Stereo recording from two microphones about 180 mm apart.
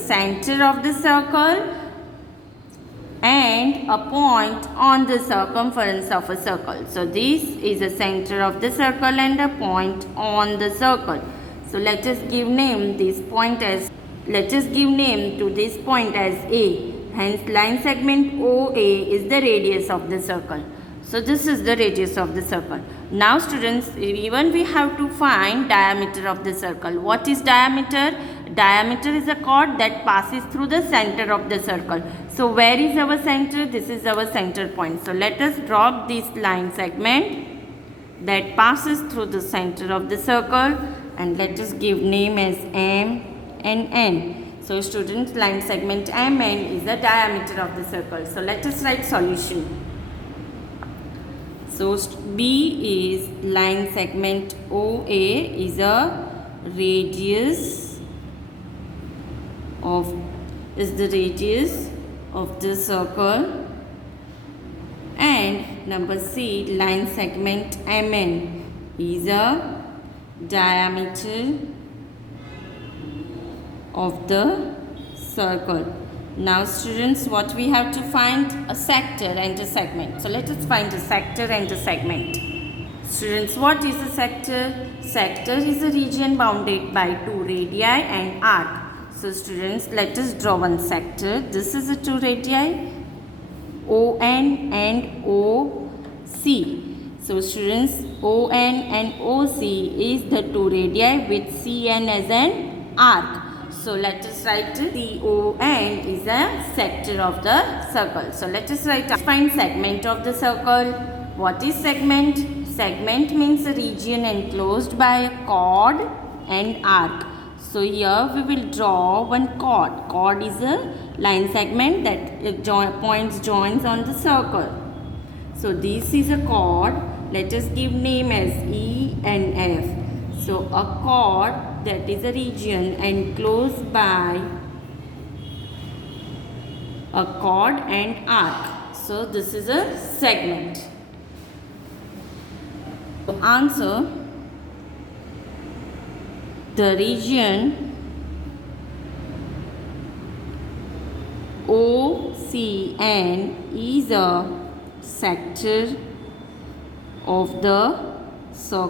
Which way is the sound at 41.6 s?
35° left (ahead or behind).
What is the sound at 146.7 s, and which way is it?
A woman's voice, 30° left (ahead or behind).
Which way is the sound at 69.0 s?
40° left (ahead or behind).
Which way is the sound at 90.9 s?
20° left (ahead or behind).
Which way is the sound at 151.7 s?
30° left (ahead or behind).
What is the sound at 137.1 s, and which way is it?
A woman's voice, 40° left (ahead or behind).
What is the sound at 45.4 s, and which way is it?
A woman's voice, 20° left (ahead or behind).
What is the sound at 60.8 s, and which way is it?
A woman's voice, 45° left (ahead or behind).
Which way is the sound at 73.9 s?
35° left (ahead or behind).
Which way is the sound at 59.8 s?
30° left (ahead or behind).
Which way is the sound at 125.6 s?
45° left (ahead or behind).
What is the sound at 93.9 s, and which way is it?
A woman's voice, 15° left (ahead or behind).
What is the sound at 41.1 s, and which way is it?
A woman's voice, 20° left (ahead or behind).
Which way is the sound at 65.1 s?
40° left (ahead or behind).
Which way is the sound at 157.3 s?
25° left (ahead or behind).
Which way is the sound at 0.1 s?
15° left (ahead or behind).